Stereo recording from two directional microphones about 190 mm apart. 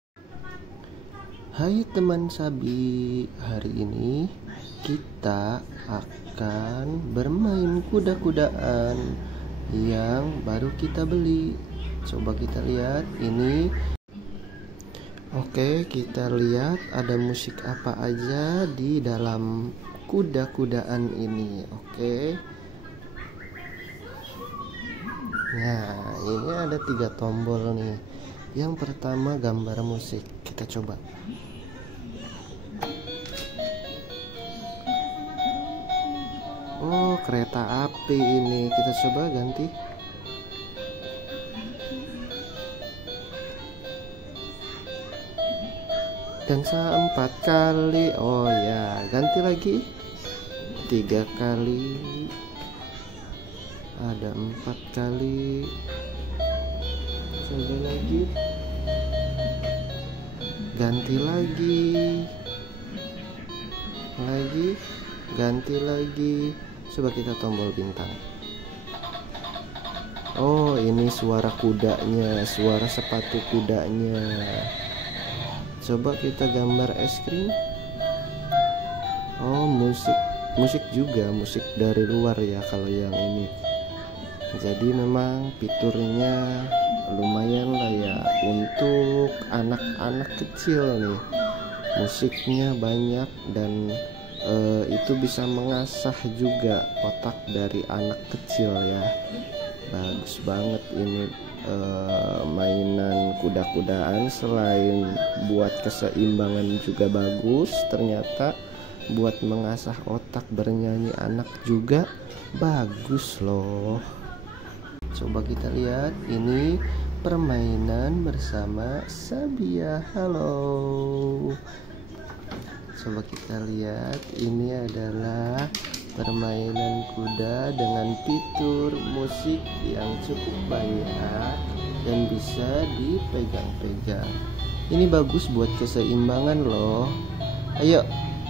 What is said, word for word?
Hai teman Sabi, hari ini kita akan bermain kuda-kudaan yang baru kita beli. Coba kita lihat ini. Oke, kita lihat ada musik apa aja di dalam kuda-kudaan ini. Oke. Nah, ini ada tiga tombol nih. Yang pertama gambar musik, kita coba. Oh, kereta api ini. Kita coba ganti. Dansa empat kali. Oh ya, ganti lagi. Tiga kali. Ada empat kali. Coba lagi. Ganti lagi. Lagi. Ganti lagi. Coba kita tombol bintang. Oh, ini suara kudanya, suara sepatu kudanya. Coba kita gambar es krim. Oh, musik. Musik juga, musik dari luar ya kalau yang ini. Jadi memang fiturnya lumayan lah ya untuk anak-anak kecil nih. Musiknya banyak dan e, itu bisa mengasah juga otak dari anak kecil ya. Bagus banget ini e, mainan kuda-kudaan. Selain buat keseimbangan juga bagus, ternyata buat mengasah otak bernyanyi anak juga bagus loh. Coba kita lihat, ini permainan bersama Sabia. Halo. Coba kita lihat, ini adalah permainan kuda dengan fitur musik yang cukup banyak dan bisa dipegang-pegang. Ini bagus buat keseimbangan loh. Ayo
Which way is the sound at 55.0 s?
30° right (ahead or behind).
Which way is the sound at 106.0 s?
30° right (ahead or behind).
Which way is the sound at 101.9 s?
20° right (ahead or behind).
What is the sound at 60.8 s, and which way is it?
Music, 30° right (ahead or behind).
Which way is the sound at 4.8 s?
25° right (ahead or behind).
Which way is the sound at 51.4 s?
30° right (ahead or behind).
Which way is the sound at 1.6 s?
30° right (ahead or behind).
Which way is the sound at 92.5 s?
25° right (ahead or behind).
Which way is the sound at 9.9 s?
25° right (ahead or behind).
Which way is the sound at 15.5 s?
30° right (ahead or behind).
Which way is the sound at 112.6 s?
35° right (ahead or behind).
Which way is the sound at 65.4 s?
30° right (ahead or behind).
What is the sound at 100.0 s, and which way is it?
Speech, 25° right (ahead or behind).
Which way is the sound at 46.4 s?
30° right (ahead or behind).